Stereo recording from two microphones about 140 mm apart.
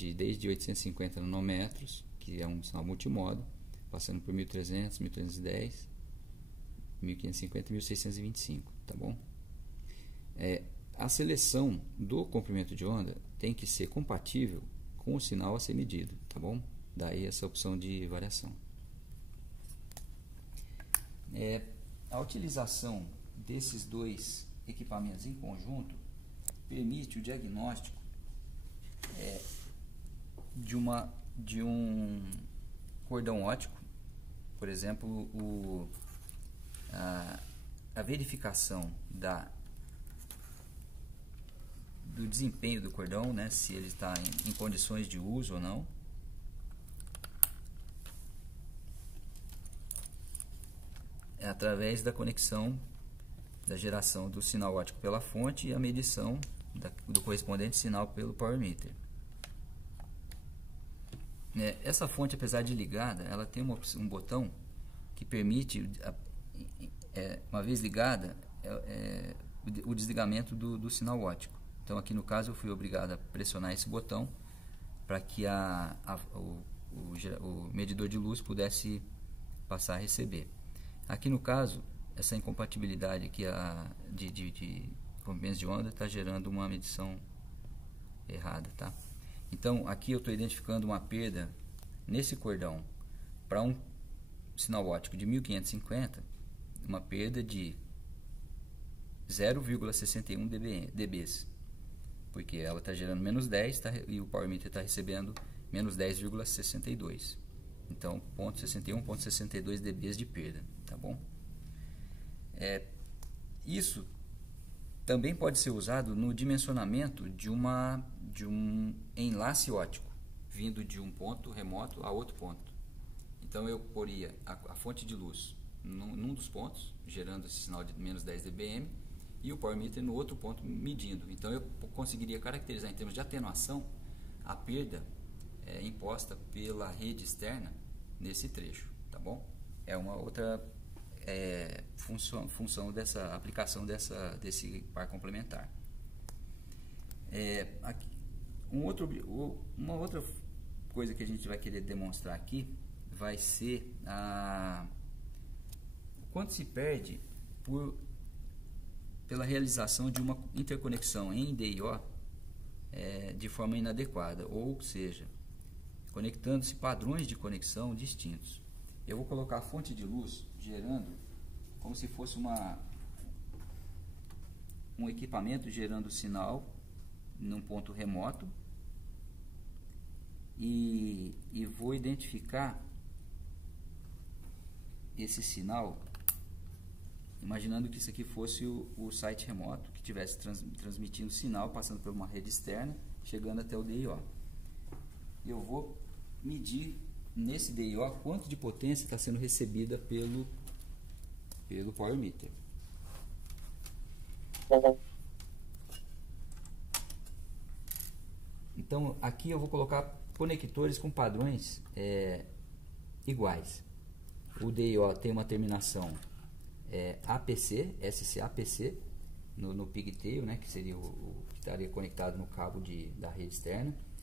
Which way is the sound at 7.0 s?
55° right (ahead or behind).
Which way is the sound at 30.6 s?
15° right (ahead or behind).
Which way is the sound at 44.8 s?
10° right (ahead or behind).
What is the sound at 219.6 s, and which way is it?
Speech, 55° right (ahead or behind).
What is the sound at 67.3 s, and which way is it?
Speech, 5° left (ahead or behind).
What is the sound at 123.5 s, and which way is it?
Speech, 15° right (ahead or behind).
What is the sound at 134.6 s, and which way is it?
Speech, 15° right (ahead or behind).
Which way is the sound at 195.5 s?
15° right (ahead or behind).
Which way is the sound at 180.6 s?
15° right (ahead or behind).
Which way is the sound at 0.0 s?
55° right (ahead or behind).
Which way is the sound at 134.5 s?
15° right (ahead or behind).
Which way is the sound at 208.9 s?
60° right (ahead or behind).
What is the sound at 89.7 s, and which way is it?
Speech, 10° right (ahead or behind).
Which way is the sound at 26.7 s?
30° right (ahead or behind).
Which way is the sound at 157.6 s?
15° right (ahead or behind).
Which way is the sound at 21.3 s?
45° right (ahead or behind).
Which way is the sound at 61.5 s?
10° right (ahead or behind).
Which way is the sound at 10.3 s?
60° right (ahead or behind).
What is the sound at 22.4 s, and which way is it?
A man's voice, 35° right (ahead or behind).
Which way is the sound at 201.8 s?
60° right (ahead or behind).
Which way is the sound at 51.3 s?
15° right (ahead or behind).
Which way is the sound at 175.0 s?
10° right (ahead or behind).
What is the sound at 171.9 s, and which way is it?
Speech, 10° right (ahead or behind).